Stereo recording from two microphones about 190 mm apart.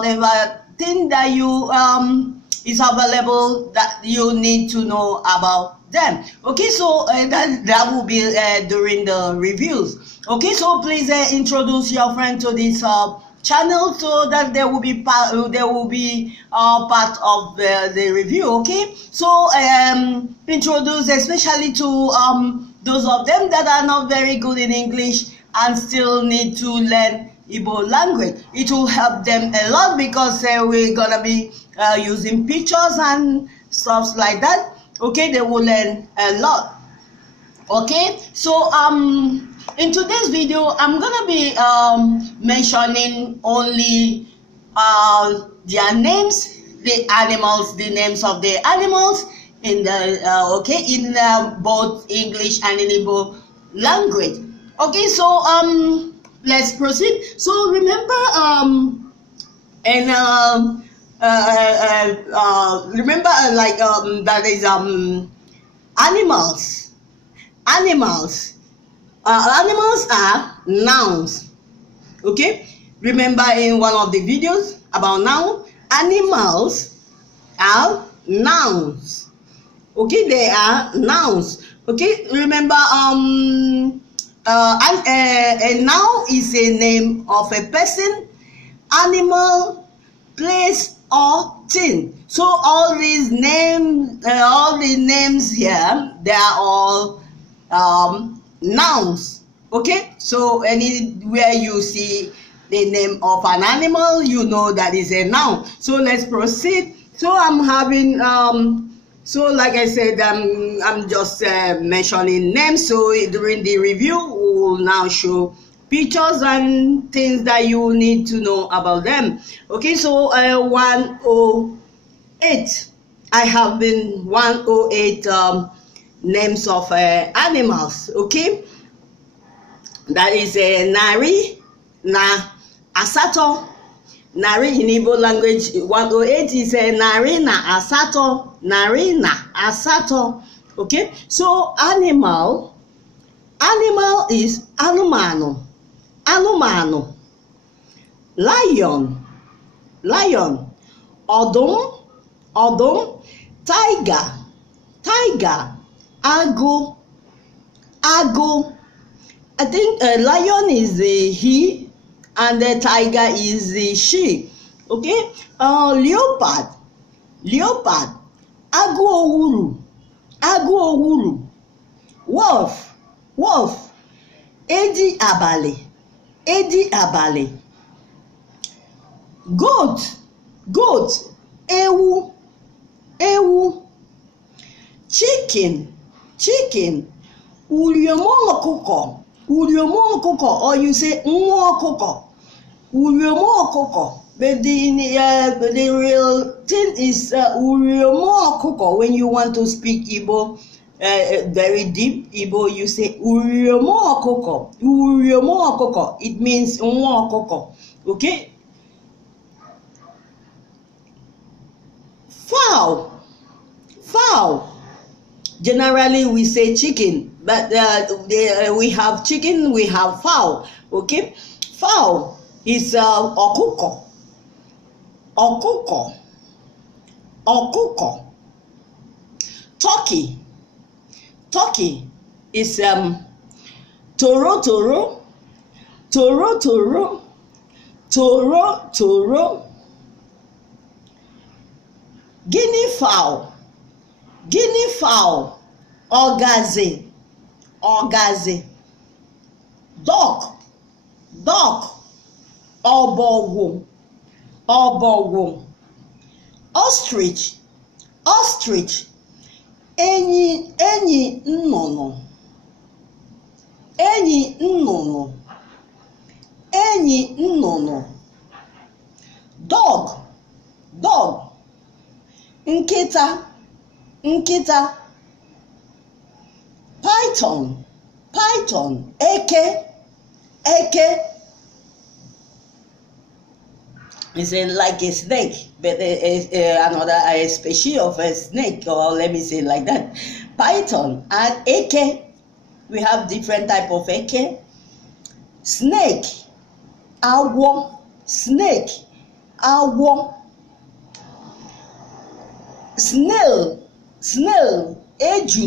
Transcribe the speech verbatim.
thing that you um is available that you need to know about them. Okay, so uh, that that will be uh, during the reviews. Okay, so please uh, introduce your friend to this uh, channel so that they will be part they will be uh, part of the, the review. Okay, so um introduce especially to um those of them that are not very good in English and still need to learn Igbo language. It will help them a lot because uh, we're gonna be uh, using pictures and stuff like that. Okay, they will learn a lot. Okay, so um in today's video I'm gonna be um mentioning only uh their names, the animals, the names of the animals in the uh, okay in uh, both English and in Igbo language. Okay, so um let's proceed. So remember um and um uh, uh, uh remember uh, like um that is um animals animals uh, animals are nouns. Okay, remember in one of the videos about noun, animals are nouns. Okay, they are nouns. Okay, remember um uh, and, uh a noun is a name of a person, animal, place or thing. So all these names uh, all the names here, they are all um nouns. Okay, so anywhere you see the name of an animal, you know that is a noun. So let's proceed. So I'm having um so like I said, um, I'm just uh, mentioning names. So during the review we will now show pictures and things that you need to know about them. Okay, so uh, one oh eight, I have been one oh eight um, names of uh, animals. Okay, that is a uh, nari na asato. Nari in Igbo language, one oh eight is a uh, nari na asato. Nari na asato. Okay, so animal animal is anumano. Anumano. Lion lion. Odum odum. Tiger tiger. Ago ago. I think a lion is the he and the tiger is the she. Okay, uh, leopard leopard, agụ owuru, agụ owuru, wolf, wolf, edi abalị, edi abalị, goat, goat, ewu, ewu, chicken, chicken, uriomọ ọkụkọ, uriomọ ọkụkọ, or you say nwa ọkụkọ, uriomọ ọkụkọ. But the, uh, the real thing is uriomọ ọkụkọ. When you want to speak Igbo, uh, very deep Igbo, you say uriomọ ọkụkọ, uriomọ ọkụkọ. It means nwa ọkụkọ. Okay. Fowl, fowl. Generally we say chicken, but uh, they, uh, we have chicken, we have fowl. Okay. Fowl is uh, ọkụkọ. Ọkụkọ, ọkụkọ. Turkey, turkey is um toro toro, toro toro, toro toro. Guinea fowl, guinea fowl. Ọgazị, ọgazị. Duck, duck. Ọbọgwụ, ọbọgwụ. Ostrich, ostrich. Enyi, enyi nnụnụ, enyi nnụnụ, enyi nnụnụ. Dog, dog. Nkịta, nkịta. Python, python. Eke, eke. It's a, like a snake, but a, a, a, another a species of a snake, or let me say like that. Python and eke. We have different type of eke. Snake, agwọ, snake, agwọ. Snail, snail, ejula.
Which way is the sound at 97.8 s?
5° right (ahead or behind).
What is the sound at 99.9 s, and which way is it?
Speech, 5° right (ahead or behind).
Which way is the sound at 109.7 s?
5° right (ahead or behind).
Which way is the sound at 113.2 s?
45° right (ahead or behind).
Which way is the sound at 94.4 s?
5° right (ahead or behind).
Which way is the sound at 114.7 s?
5° right (ahead or behind).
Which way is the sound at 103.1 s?
5° right (ahead or behind).